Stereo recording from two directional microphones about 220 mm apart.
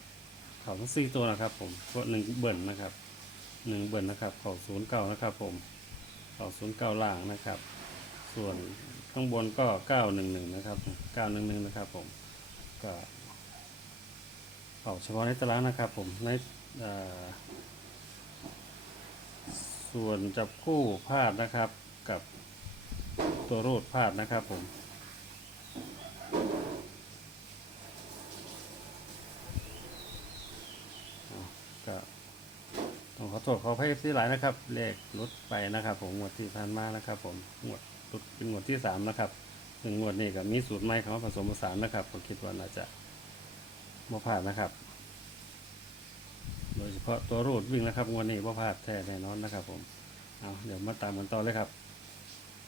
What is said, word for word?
เขาทั้งสี่ตัวนะครับผมก็หนึ่งเบิ่นนะครับหนึ่งเบิ่นนะครับเขาศูนย์เก้านะครับผมเขาศูนย์เก้าล่างนะครับส่วนข้างบนก็เก้าหนึ่งหนึ่งนะครับเก้าหนึ่งหนึ่งนะครับผมก็เขาเฉพาะในตารางนะครับผมในส่วนจับคู่พลาดนะครับกับตัวรูดพลาดนะครับผมก็ต้องขอโทษขออภัยที่หลายนะครับเลขลดไปนะครับผมงวดที่ผ่านมานะครับผมงวดลดเป็นงวดที่สามนะครับซึ่งงวดนี้ก็มีสูตรใหม่ของผสมผสานนะครับผมคิดว่าน่าจะบ่พลาดนะครับโดยเฉพาะตัวรูดวิ่งนะครับงวดนี้บ่พลาดแท้แน่นอนนะครับผมเอาเดี๋ยวมาตามกันต่อเลยครับ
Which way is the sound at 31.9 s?
25° left (ahead or behind).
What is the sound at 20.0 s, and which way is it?
Speech, 20° left (ahead or behind).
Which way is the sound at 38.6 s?
20° left (ahead or behind).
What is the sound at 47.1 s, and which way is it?
Speech, 25° left (ahead or behind).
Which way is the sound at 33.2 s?
20° left (ahead or behind).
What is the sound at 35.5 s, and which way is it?
Speech, 15° left (ahead or behind).